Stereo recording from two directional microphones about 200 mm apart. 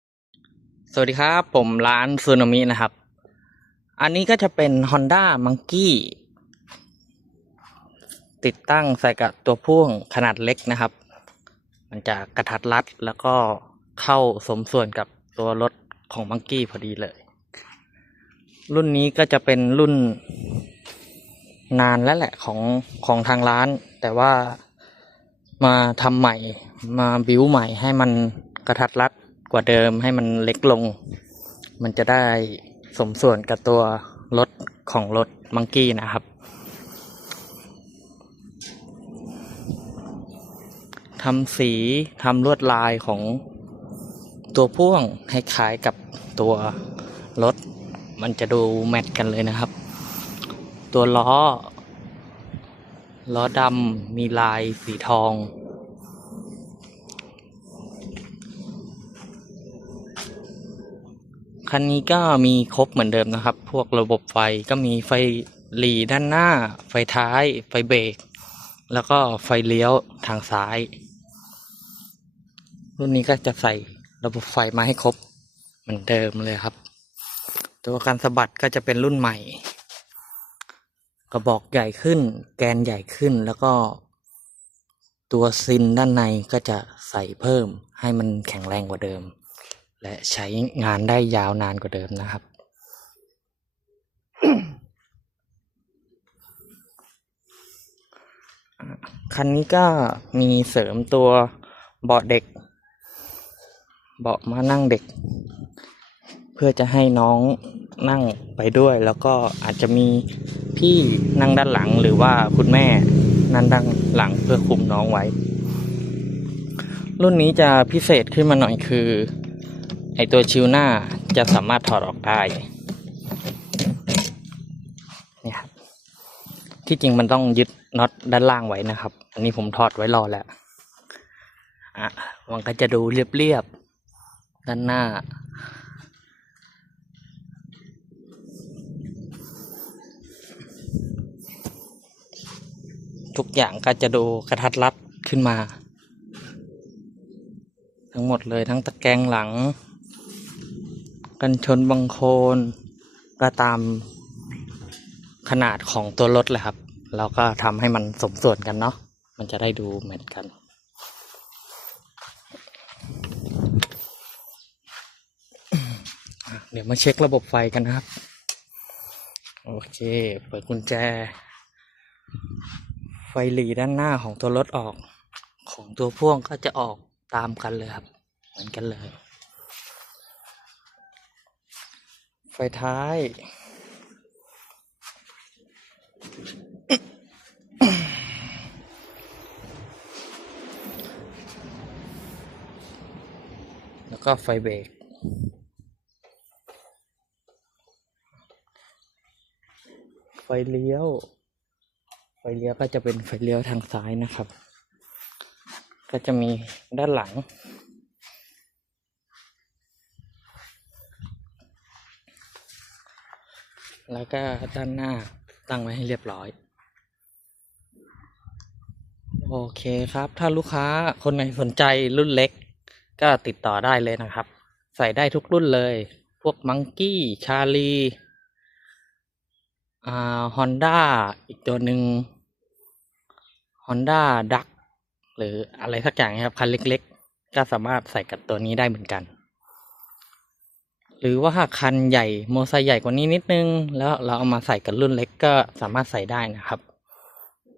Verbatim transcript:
สวัสดีครับผมร้านซูนามินะครับอันนี้ก็จะเป็น Honda Monkey ติดตั้งใส่กับตัวพ่วงขนาดเล็กนะครับมันจะกระทัดรัดแล้วก็เข้าสมส่วนกับตัวรถของ Monkey พอดีเลยรุ่นนี้ก็จะเป็นรุ่นนานแล้วแหละของของทางร้านแต่ว่ามาทำใหม่มาบิ้วใหม่ให้มันกระทัดรัดกว่าเดิมให้มันเล็กลงมันจะได้สมส่วนกับตัวรถของรถมังกี้นะครับทำสีทำลวดลายของตัวพ่วงให้คล้ายกับตัวรถมันจะดูแมทกันเลยนะครับตัวล้อล้อดำมีลายสีทองคันนี้ก็มีครบเหมือนเดิมนะครับพวกระบบไฟก็มีไฟหลีด้านหน้าไฟท้ายไฟเบรกแล้วก็ไฟเลี้ยวทางซ้ายรุ่นนี้ก็จะใส่ระบบไฟมาให้ครบเหมือนเดิมเลยครับตัวการสะบัดก็จะเป็นรุ่นใหม่กระบอกใหญ่ขึ้นแกนใหญ่ขึ้นแล้วก็ตัวซินด้านในก็จะใส่เพิ่มให้มันแข็งแรงกว่าเดิมและใช้งานได้ยาวนานกว่าเดิมนะครับ คันนี้ก็มีเสริมตัวเบาะเด็กเบาะมานั่งเด็กเพื่อจะให้น้องนั่งไปด้วยแล้วก็อาจจะมีพี่นั่งด้านหลังหรือว่าคุณแม่นั่งด้านหลังเพื่อคุมน้องไว้รุ่นนี้จะพิเศษขึ้นมาหน่อยคือไอตัวชิวหน้าจะสามารถถอดออกได้นี่ครับที่จริงมันต้องยึดน็อตด้านล่างไว้นะครับอันนี้ผมถอดไว้รอแล้วอ่ะมันก็จะดูเรียบๆด้านหน้าทุกอย่างก็จะดูกระทัดรัดขึ้นมาทั้งหมดเลยทั้งตะแกรงหลังกันชนบังโคลนก็ตามขนาดของตัวรถเลยครับเราก็ทำให้มันสมส่วนกันเนาะมันจะได้ดูเหมือนกันเดี๋ยวมาเช็คระบบไฟกันนะครับโอเคเปิดกุญแจไฟหลีด้านหน้าของตัวรถออกของตัวพ่วงก็จะออกตามกันเลยครับเหมือนกันเลยไฟท้าย แล้วก็ไฟเบรกไฟเลี้ยวไฟเลี้ยวก็จะเป็นไฟเลี้ยวทางซ้ายนะครับก็จะมีด้านหลังแล้วก็ด้านหน้าตั้งไว้ให้เรียบร้อยโอเคครับถ้าลูกค้าคนไหนสนใจรุ่นเล็กก็ติดต่อได้เลยนะครับใส่ได้ทุกรุ่นเลยพวกมังกี้ชาลีอ่าฮอนด้าอีกตัวหนึ่งฮอนด้าดักหรืออะไรสักอย่างครับคันเล็กๆก็สามารถใส่กับตัวนี้ได้เหมือนกันหรือว่าคันใหญ่โมไซค์ใหญ่กว่านี้นิดนึงแล้วเราเอามาใส่กับรุ่นเล็กก็สามารถใส่ได้นะครับ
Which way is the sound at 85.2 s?
15° right (ahead or behind).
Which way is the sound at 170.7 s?
15° left (ahead or behind).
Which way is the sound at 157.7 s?
15° left (ahead or behind).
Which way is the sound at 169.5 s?
50° left (ahead or behind).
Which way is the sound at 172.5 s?
10° right (ahead or behind).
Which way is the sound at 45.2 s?
15° right (ahead or behind).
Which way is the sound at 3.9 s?
Centre (ahead or behind).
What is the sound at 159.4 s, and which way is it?
Speech, 30° left (ahead or behind).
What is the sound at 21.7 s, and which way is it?
Speech, 15° left (ahead or behind).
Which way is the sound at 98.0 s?
5° left (ahead or behind).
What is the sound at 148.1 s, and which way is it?
Speech, 10° right (ahead or behind).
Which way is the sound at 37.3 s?
15° left (ahead or behind).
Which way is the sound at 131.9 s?
10° left (ahead or behind).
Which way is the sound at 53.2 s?
5° right (ahead or behind).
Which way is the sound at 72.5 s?
20° left (ahead or behind).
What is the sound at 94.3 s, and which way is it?
Sigh, 15° right (ahead or behind).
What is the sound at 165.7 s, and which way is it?
Drip, 60° left (ahead or behind).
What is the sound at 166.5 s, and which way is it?
Speech, 50° left (ahead or behind).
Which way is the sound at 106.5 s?
25° left (ahead or behind).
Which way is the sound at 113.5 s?
15° left (ahead or behind).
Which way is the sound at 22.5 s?
15° left (ahead or behind).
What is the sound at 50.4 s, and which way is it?
Mechanisms, 10° left (ahead or behind).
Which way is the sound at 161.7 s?
10° left (ahead or behind).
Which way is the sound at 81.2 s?
10° right (ahead or behind).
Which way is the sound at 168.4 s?
50° left (ahead or behind).